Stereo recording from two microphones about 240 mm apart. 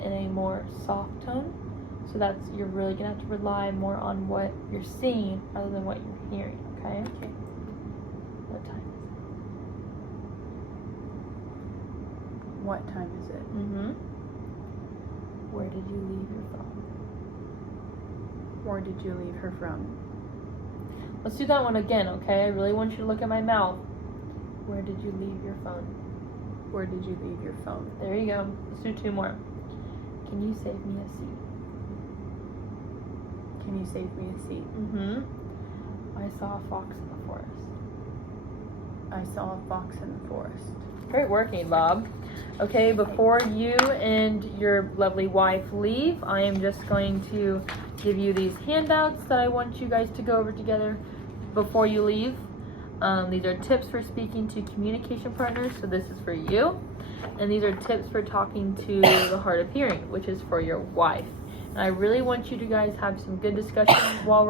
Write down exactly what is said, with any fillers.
in a more soft tone. So that's, you're really gonna have to rely more on what you're seeing rather than what you're hearing, okay? Okay. What time is it? What time is it? Mm-hmm. Where did you leave her from? Where did you leave her from? Let's do that one again, okay? I really want you to look at my mouth. Where did you leave your phone? Where did you leave your phone? There you go. Let's do two more. Can you save me a seat? Can you save me a seat? Mm-hmm. I saw a fox in the forest. I saw a fox in the forest. Great working, Bob. Okay, before you and your lovely wife leave, I am just going to give you these handouts that I want you guys to go over together before you leave. Um, these are tips for speaking to communication partners, so this is for you. And these are tips for talking to the hard of hearing, which is for your wife. And I really want you to guys have some good discussions while we're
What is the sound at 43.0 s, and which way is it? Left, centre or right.
Speech, centre.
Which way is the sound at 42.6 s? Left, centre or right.
Centre.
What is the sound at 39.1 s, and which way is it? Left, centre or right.
A woman's voice, centre.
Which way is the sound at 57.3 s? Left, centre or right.
Centre.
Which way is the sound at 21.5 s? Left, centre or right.
Centre.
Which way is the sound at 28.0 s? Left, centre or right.
Centre.